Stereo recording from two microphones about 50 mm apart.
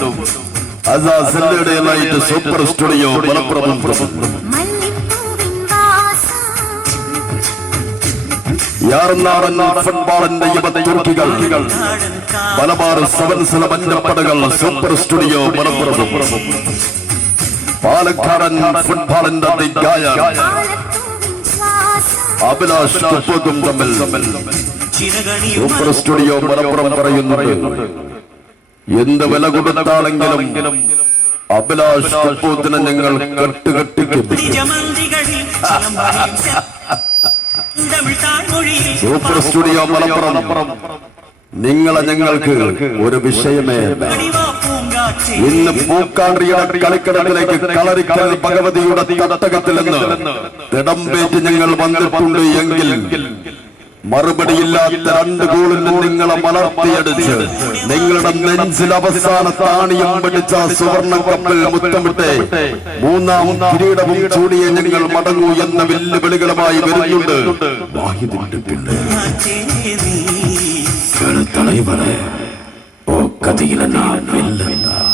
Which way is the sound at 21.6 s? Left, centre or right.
Right.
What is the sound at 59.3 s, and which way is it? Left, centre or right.
A man's voice, right.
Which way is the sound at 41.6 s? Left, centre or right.
Centre.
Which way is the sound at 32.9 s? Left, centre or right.
Right.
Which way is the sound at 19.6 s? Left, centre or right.
Centre.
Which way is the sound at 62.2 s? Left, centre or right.
Centre.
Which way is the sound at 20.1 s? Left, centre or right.
Centre.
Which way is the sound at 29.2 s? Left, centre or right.
Right.